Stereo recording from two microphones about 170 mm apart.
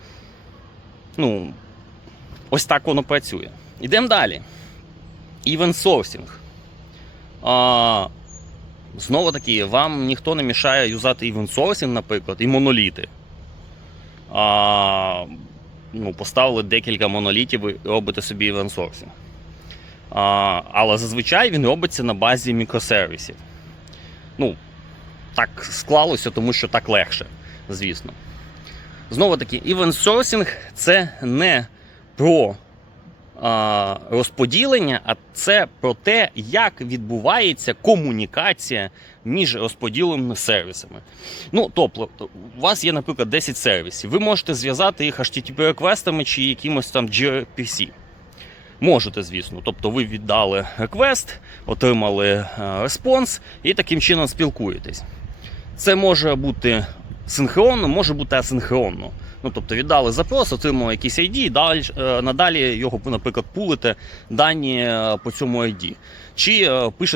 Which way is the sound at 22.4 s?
15° left (ahead or behind).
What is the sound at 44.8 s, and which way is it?
Speech, 15° left (ahead or behind).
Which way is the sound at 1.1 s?
15° left (ahead or behind).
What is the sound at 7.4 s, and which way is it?
Speech, 20° left (ahead or behind).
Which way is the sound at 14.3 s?
15° left (ahead or behind).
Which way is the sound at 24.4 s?
20° left (ahead or behind).